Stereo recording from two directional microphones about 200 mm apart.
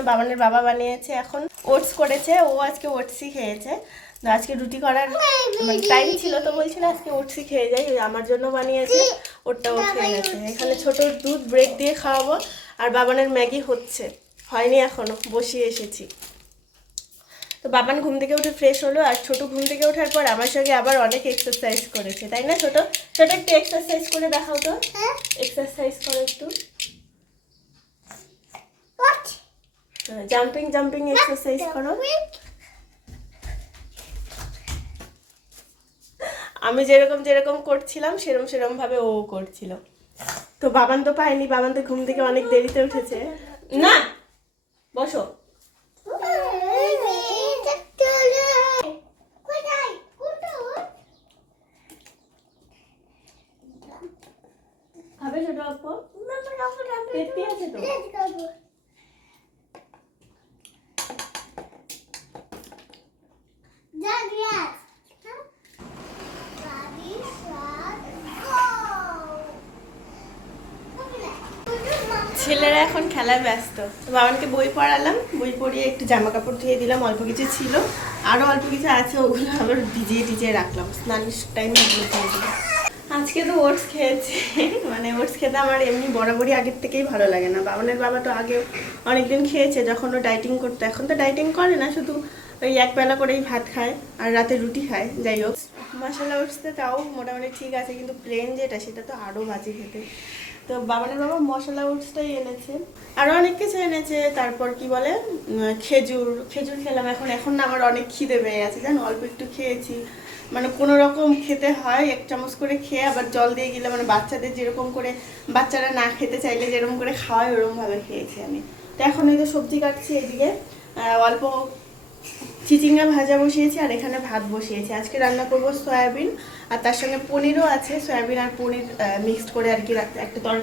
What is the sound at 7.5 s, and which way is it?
Speech, 15° left (ahead or behind).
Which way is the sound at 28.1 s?
10° right (ahead or behind).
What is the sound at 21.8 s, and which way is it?
A woman's voice, 55° right (ahead or behind).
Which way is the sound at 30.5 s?
10° left (ahead or behind).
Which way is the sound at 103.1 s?
Centre (ahead or behind).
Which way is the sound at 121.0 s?
5° right (ahead or behind).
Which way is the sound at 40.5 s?
15° left (ahead or behind).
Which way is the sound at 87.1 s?
5° right (ahead or behind).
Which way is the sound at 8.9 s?
15° right (ahead or behind).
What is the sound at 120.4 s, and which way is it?
A woman's voice, 20° left (ahead or behind).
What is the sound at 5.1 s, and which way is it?
A child's voice, 20° right (ahead or behind).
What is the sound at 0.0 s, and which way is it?
Speech, 5° left (ahead or behind).